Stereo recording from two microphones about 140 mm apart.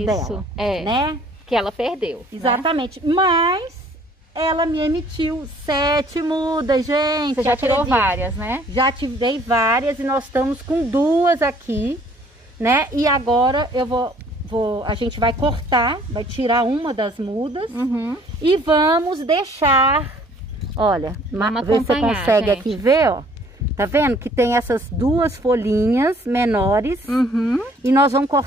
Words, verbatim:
dela, é, né? Que ela perdeu. Exatamente. Né? Mas ela me emitiu sete mudas, gente. Você já tirou várias, né? Já tirei várias e nós estamos com duas aqui, né? E agora eu vou, vou a gente vai cortar, vai tirar uma das mudas, uhum, e vamos deixar, olha, vamos ver se você consegue, gente, aqui ver, ó. Tá vendo que tem essas duas folhinhas menores, uhum, e nós vamos cortar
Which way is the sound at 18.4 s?
35° right (ahead or behind).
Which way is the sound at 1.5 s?
5° right (ahead or behind).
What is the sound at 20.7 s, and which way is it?
Speech, 35° right (ahead or behind).